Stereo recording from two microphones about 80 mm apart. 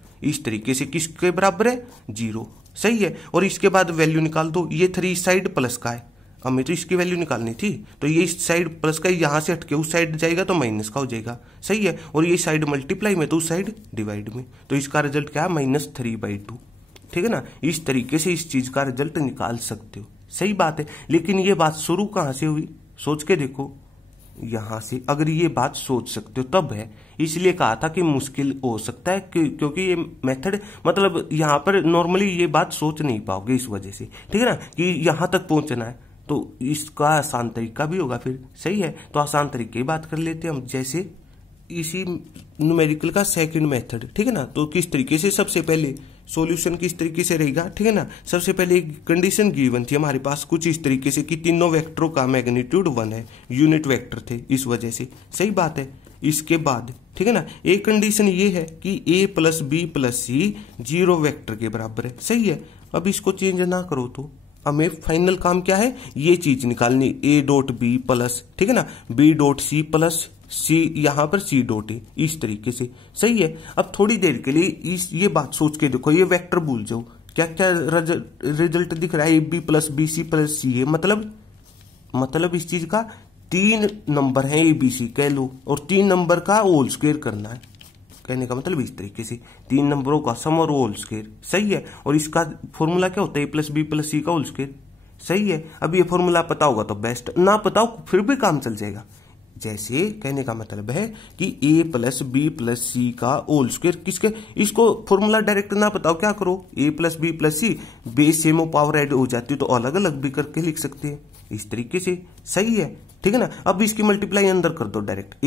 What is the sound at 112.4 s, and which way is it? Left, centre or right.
Speech, left.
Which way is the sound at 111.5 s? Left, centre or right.
Left.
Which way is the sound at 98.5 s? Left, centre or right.
Left.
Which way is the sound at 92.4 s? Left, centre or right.
Left.